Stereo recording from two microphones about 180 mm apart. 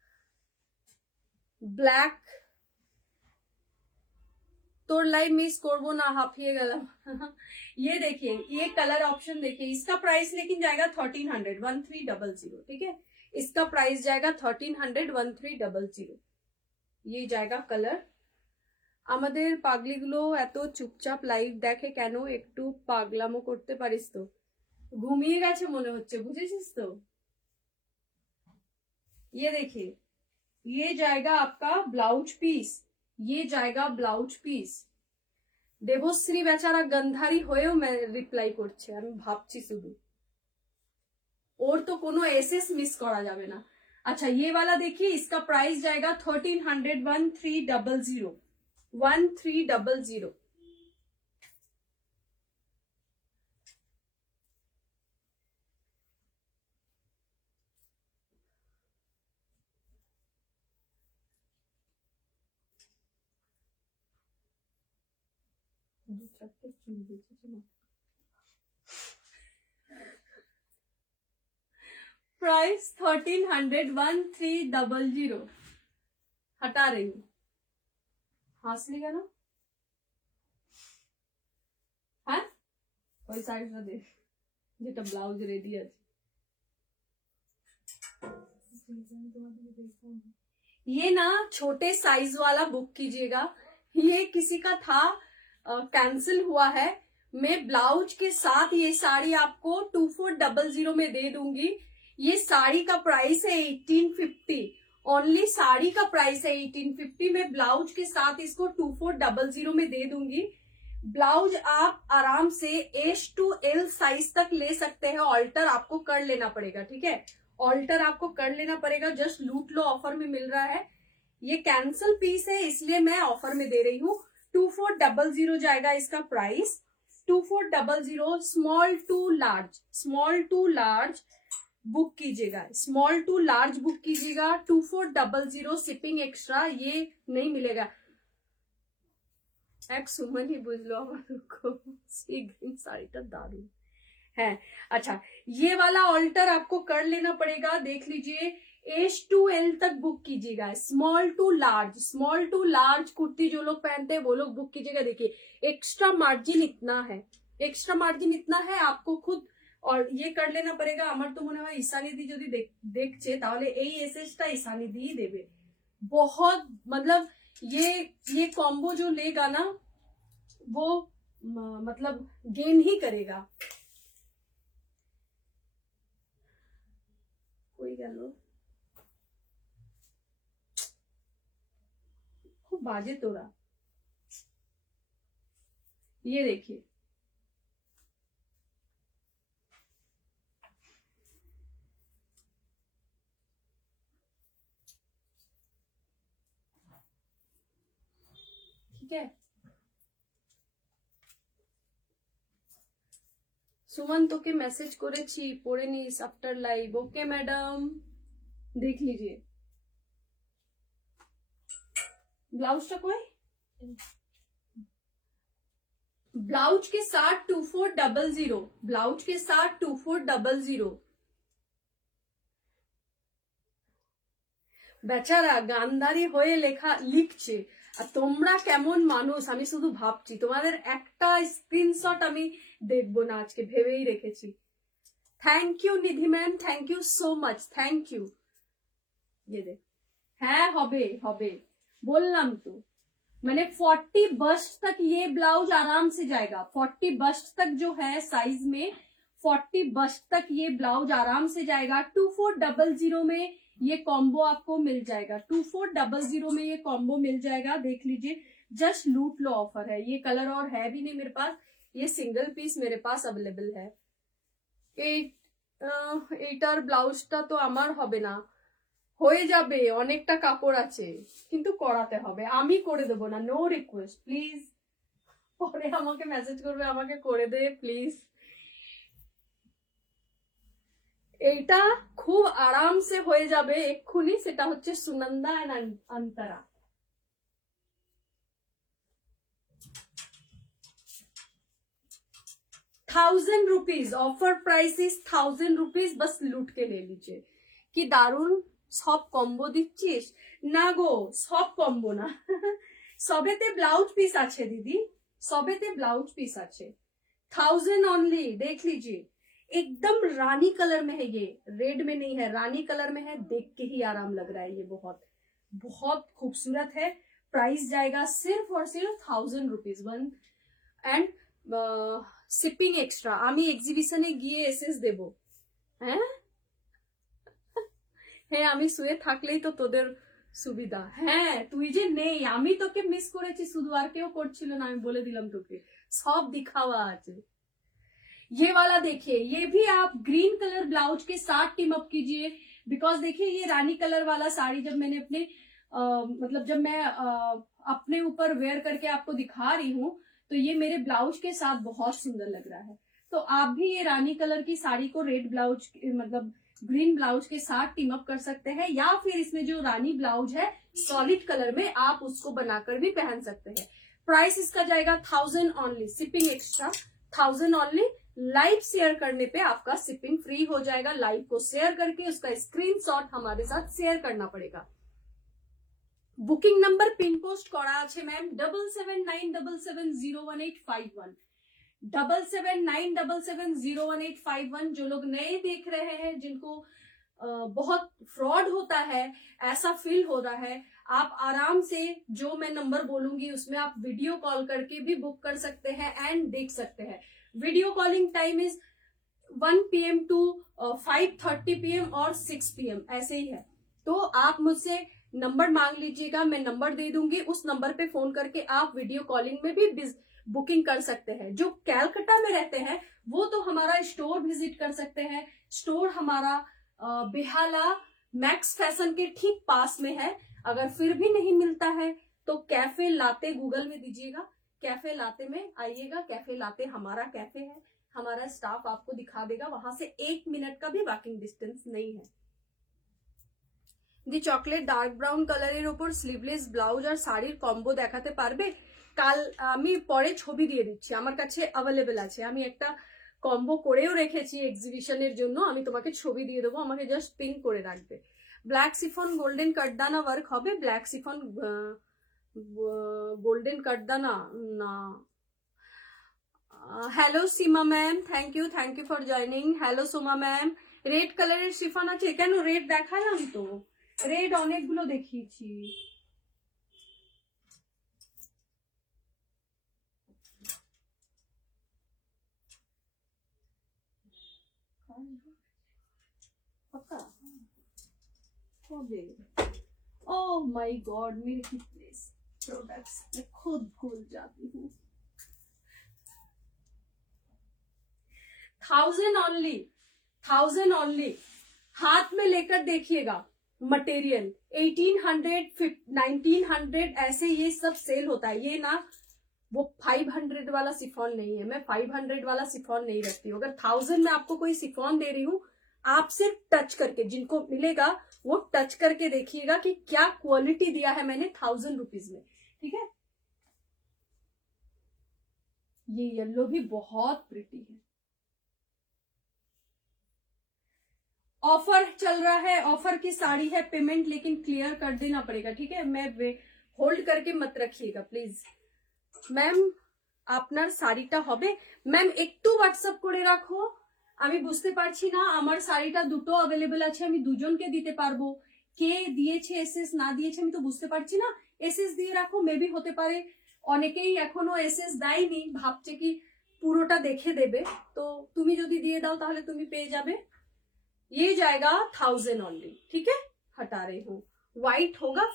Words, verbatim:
Black, তোর live miss করবো না, হাঁপিয়ে গেলাম। ये देखिए, ये कलर ऑप्शन देखिए, इसका प्राइस लेकिन जाएगा thirteen hundred one three double zero, ठीक है। इसका प्राइस जाएगा thirteen hundred one three double zero, ये जाएगा कलर। আমাদের পাগলিগুলো এত চুপচাপ লাইভ দেখে কেন? একটু পাগলামো করতে পারিস তো? ঘুমিয়ে গেছে মনে হচ্ছে, বুঝেছিস তো? ये देखिए, ये जाएगा आपका ब्लाउज पीस, ये जाएगा ब्लाउज पीस। দেবশ্রী বেচারা গন্ধারি হয়েও রিপ্লাই করছে, আমি ভাবছি শুধু ওর তো কোনো এসএস মিস করা যাবে না। अच्छा ये वाला देखिए, इसका प्राइस जाएगा thirteen hundred one three double zero, one three double zero. Price thirteen hundred one three double zero. हटा रही हूँ, हंस लिया ना? हाँ ওই সাইজটা দে যেটা ব্লাউজ রেডি আছে। ये ना छोटे साइज वाला बुक कीजिएगा, ये किसी का था कैंसिल uh, हुआ है। मैं ब्लाउज के साथ ये साड़ी आपको टू फोर डबल जीरो में दे दूंगी। ये साड़ी का प्राइस है एटीन फिफ्टी, ओनली साड़ी का प्राइस है एटीन फिफ्टी। मैं ब्लाउज के साथ इसको टू फोर डबल जीरो में दे दूंगी। ब्लाउज आप आराम से एस टू एल साइज तक ले सकते हैं, ऑल्टर आपको कर लेना पड़ेगा, ठीक है। ऑल्टर आपको कर लेना पड़ेगा, जस्ट लूट लो, ऑफर में मिल रहा है। ये कैंसल पीस है इसलिए मैं ऑफर में दे रही हूँ। टू फोर डबल जीरो जाएगा इसका price, to four double zero. Small to large, small to large book कीजिएगा, स्मॉल टू लार्ज बुक कीजिएगा। To four double zero shipping extra, ये नहीं मिलेगा। एक सुमन ही बुझ लो साड़ीটা दारू है। अच्छा ये वाला ऑल्टर आपको कर लेना पड़ेगा, देख लीजिए। एस टू एल तक बुक कीजिएगा, small to large, small to large kurti जो लोग पहनते हैं वो लोग बुक कीजिएगा। देखिए एक्स्ट्रा मार्जिन इतना है, एक्स्ट्रा मार्जिन इतना है, आपको खुद और ये कर लेना पड़ेगा। আমার তো মনে হয় ঈশানীদি যদি দেখছে তাহলে এই এসএসটা ঈশানীদি দেবে। बहुत मतलब ये ये कॉम्बो जो लेगा ना वो मतलब गेन ही करेगा। कोई गल खूब बाजे तोरा। ये देखिए ठीक है। सुमन तो के मैसेज করেছি পড়ে নিস आफ्टर लाइव। ओके मैडम देख लीजिए। ब्लाउज कोई ब्लाउज के साथ to four double zero, blouse के साथ टू फोर डबल जीरो। বেচারা গান্ধারী হয়ে লেখা লিখছে আর তোমরা কেমন মানুষ আমি শুধু ভাবছি। তোমাদের একটা স্ক্রিনশট আমি দেখবো না আজকে, ভেবেই রেখেছি। Thank you Nidhi ma'am, thank you so much, thank you. ये देख হ্যাঁ হবে হবে বললাম তো। मैंने फोर्टी बस्ट तक ये ब्लाउज आराम से जाएगा। फोर्टी बस्ट तक जो है साइज में, फोर्टी बस्ट तक ये ब्लाउज आराम से जाएगा। टू फोर डबल जीरो में ये कॉम्बो आपको मिल जाएगा, टू फोर डबल जीरो में ये कॉम्बो मिल जाएगा। देख लीजिए जस्ट लूट लो ऑफर है। ये कलर और है भी नहीं मेरे पास, ये सिंगल पीस मेरे पास अवेलेबल है। এইটার ব্লাউজটা তো আমার হবে না, হয়ে যাবে, অনেকটা কাপড় আছে কিন্তু করাতে হবে। আমি করে দেবো না, নো রিকোয়েস্ট প্লিজ। পরে আমাকে মেসেজ করবে আমাকে করে দে প্লিজ। এইটা খুব আরামসে হয়ে যাবে এক্ষুনি, সেটা হচ্ছে Sunanda and Antara. Thousand rupees offer price is thousand rupees बस लूट के ले लीजिए। कि दारुण सब कम्बो दिच्छिस ना गो, सब कम्बो ना सबेते ब्लाउज पिस आछे दीदी, सबेते ब्लाउज पिस आछे। थाउजेंड ओनली, देख लीजिए एकदम रानी कलर में है, ये रेड में नहीं है, रानी कलर में है। देख के ही आराम लग रहा है, ये बहुत बहुत खूबसूरत है। प्राइस जाएगा सिर्फ और सिर्फ thousand rupees one and shipping extra. आमी एग्जिबिशने गिये एसएस देबो हैं হ্যাঁ আমি শুয়ে থাকলেই তো তোদের সুবিধা। হ্যাঁ তুই যে নেই, আমি তোকে মিস করেছি শুধু, আর কেউ করছিল না। আমি বলে দিলাম তোকে সব दिखावा আছে। ये वाला देखिए, ये भी आप ग्रीन कलर ब्लाउज के साथ टीम अप कीजिए, बिकॉज देखिए ये रानी कलर वाला साड़ी जब मैंने अपने आ, मतलब जब मैं आ, अपने ऊपर वेयर करके आपको दिखा रही हूँ तो ये मेरे ब्लाउज के साथ बहुत सुंदर लग रहा है। तो आप भी ये रानी कलर की साड़ी को रेड ब्लाउज मतलब ग्रीन ब्लाउज के साथ टीम अप कर सकते हैं, या फिर इसमें जो रानी ब्लाउज है सॉलिड कलर में आप उसको बनाकर भी पहन सकते हैं। प्राइस इसका जाएगा thousand only, shipping extra thousand only. Live share करने पे आपका शिपिंग फ्री हो जाएगा। लाइव को शेयर करके उसका स्क्रीनशॉट हमारे साथ शेयर करना पड़ेगा। बुकिंग नंबर पिन पोस्ट करा आछे ma'am double seven nine double seven zero one eight five one double seven nine double seven zero one eight five one. जो लोग नए देख रहे हैं, जिनको आ, बहुत फ्रॉड होता है ऐसा फील हो रहा है, आप आराम से जो मैं नंबर बोलूंगी उसमें आप वीडियो कॉल करके भी बुक कर सकते हैं एंड देख सकते हैं। Video calling time is one P M to five thirty P M और सिक्स पी एम ऐसे ही है। तो आप मुझसे नंबर मांग लीजिएगा, मैं नंबर दे दूंगी, उस नंबर पे फोन करके आप वीडियो कॉलिंग में भी बुकिंग कर सकते हैं। जो कैलकाटा में रहते हैं वो तो हमारा स्टोर विजिट कर सकते हैं। स्टोर हमारा बेहाला मैक्स फैशन के ठीक पास में है। अगर फिर भी नहीं मिलता है तो कैफे लाते गूगल में दीजिएगा, कैफे लाते में आइएगा। कैफे लाते हमारा कैफे है, हमारा स्टाफ आपको दिखा देगा, वहां से एक मिनट का भी वॉकिंग डिस्टेंस नहीं है। दी चॉकलेट डार्क ब्राउन कलर ऊपर स्लीवलेस ब्लाउज और शाड़ीर कम्बो देखाते पारबे? কাল আমি পরে ছবি দিয়ে দিচ্ছি, আমার কাছে অ্যাভেলেবেল আছে। আমি একটা কম্বো করেও রেখেছি এক্সিবিশনের জন্য, আমি তোমাকে ছবি দিয়ে দেবো, আমাকে জাস্ট পিন করে রাখবে। ব্ল্যাক সিফন গোল্ডেন কাটদানা ওয়ার্ক হবে? ব্ল্যাক সিফন গোল্ডেন কাটদানা না। Hello Seema ma'am, thank you thank you for joining. Hello Soma ma'am, red কালারের সিফন আছে? কেন রেড দেখালাম তো, রেড অনেকগুলো দেখিয়েছি। ओह माय गॉड, मेरे कितने प्रोडक्ट्स मैं खुद भूल जाती हूँ। Thousand only, thousand only. हाथ में लेकर देखिएगा material eighteen hundred nineteen hundred ऐसे ये सब सेल होता है। ये ना वो फाइव हंड्रेड वाला सिफॉन नहीं है, मैं फाइव हंड्रेड वाला सिफॉन नहीं रखती हूँ। अगर थाउजेंड में आपको कोई सिफॉन दे रही हूँ, आप सिर्फ टच करके, जिनको मिलेगा वो टच करके देखिएगा कि क्या क्वालिटी दिया है मैंने थाउजेंड रुपीज में, ठीक है। ये येलो भी बहुत प्रिटी है। ऑफर चल रहा है, ऑफर की साड़ी है, पेमेंट लेकिन क्लियर कर देना पड़ेगा, ठीक है। मैं होल्ड करके मत रखिएगा प्लीज। मैम আপনার শাড়িটা হবে? ম্যাম একটু হোয়াটসঅ্যাপ করে রাখো, আমি বুঝতে পারছি না। আমার শাড়িটা দুটো অ্যাভেলেবেল আছে, আমি দুজনকে দিতে পারবো। কে দিয়েছে এসএস না দিয়েছে আমি তো বুঝতে পারছি না। এসএস দিয়ে রাখো, মেবি হতে পারে অনেকেই এখনো এসএস দেয়নি, ভাবছে কি পুরোটা দেখে দেবে। তো তুমি যদি দিয়ে দাও তাহলে তুমি পেয়ে যাবে। ये जाएगा थाउजेंड ओनली, ठीक है। हटा रही हूँ, व्हाइट होगा।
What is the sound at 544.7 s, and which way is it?
A woman's voice, 15° right (ahead or behind).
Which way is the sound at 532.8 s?
15° right (ahead or behind).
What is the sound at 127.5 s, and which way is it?
A woman's voice, 15° right (ahead or behind).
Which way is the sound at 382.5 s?
15° right (ahead or behind).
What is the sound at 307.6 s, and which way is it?
A woman's voice, 20° right (ahead or behind).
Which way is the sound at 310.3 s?
15° right (ahead or behind).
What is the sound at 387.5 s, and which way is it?
A woman's voice, 15° right (ahead or behind).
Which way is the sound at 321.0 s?
15° right (ahead or behind).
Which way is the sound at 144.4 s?
10° right (ahead or behind).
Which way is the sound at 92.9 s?
20° right (ahead or behind).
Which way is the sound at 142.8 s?
15° right (ahead or behind).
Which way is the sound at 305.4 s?
15° right (ahead or behind).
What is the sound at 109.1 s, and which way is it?
A woman's voice, 15° right (ahead or behind).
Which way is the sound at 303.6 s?
15° right (ahead or behind).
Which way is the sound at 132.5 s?
15° right (ahead or behind).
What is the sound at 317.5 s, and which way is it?
A woman's voice, 15° right (ahead or behind).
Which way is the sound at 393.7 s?
15° right (ahead or behind).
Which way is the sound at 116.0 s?
15° right (ahead or behind).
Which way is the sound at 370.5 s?
15° right (ahead or behind).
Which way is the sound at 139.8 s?
15° right (ahead or behind).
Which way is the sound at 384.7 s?
15° right (ahead or behind).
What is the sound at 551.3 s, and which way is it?
A woman's voice, 15° right (ahead or behind).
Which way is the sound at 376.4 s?
15° right (ahead or behind).